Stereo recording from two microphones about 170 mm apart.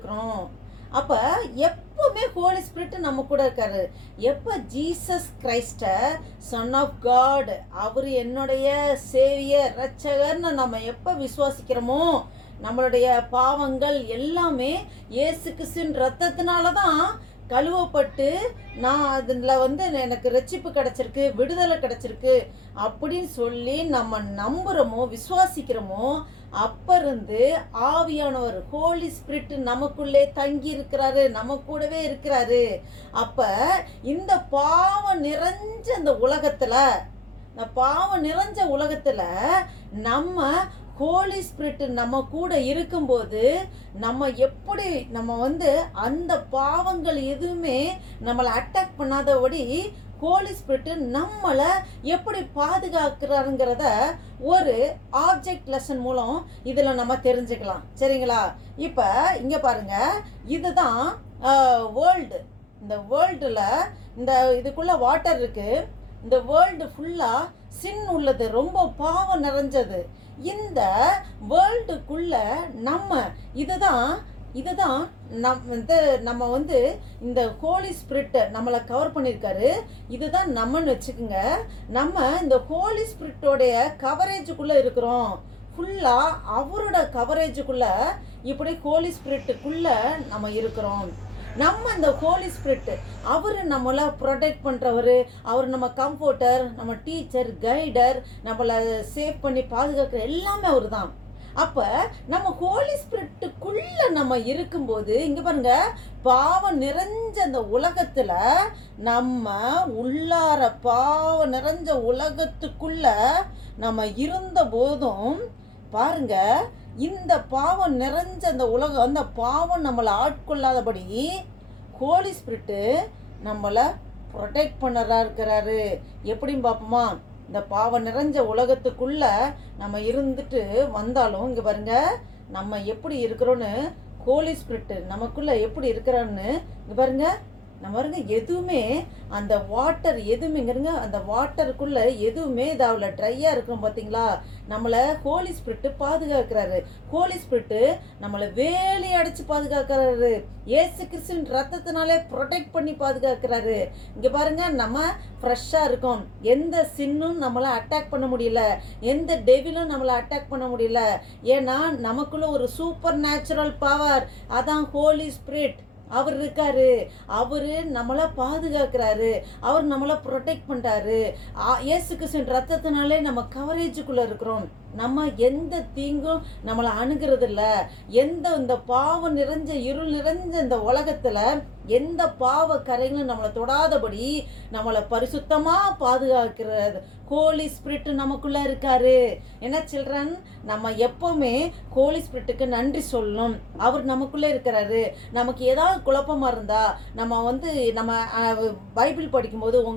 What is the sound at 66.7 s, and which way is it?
A woman's voice, 25° right (ahead or behind).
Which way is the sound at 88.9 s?
25° right (ahead or behind).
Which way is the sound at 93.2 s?
30° right (ahead or behind).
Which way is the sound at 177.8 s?
25° right (ahead or behind).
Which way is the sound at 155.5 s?
30° right (ahead or behind).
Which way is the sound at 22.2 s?
25° right (ahead or behind).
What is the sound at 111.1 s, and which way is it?
Speech, 25° right (ahead or behind).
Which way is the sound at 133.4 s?
30° right (ahead or behind).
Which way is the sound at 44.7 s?
25° right (ahead or behind).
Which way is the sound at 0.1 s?
25° right (ahead or behind).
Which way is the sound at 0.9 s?
25° right (ahead or behind).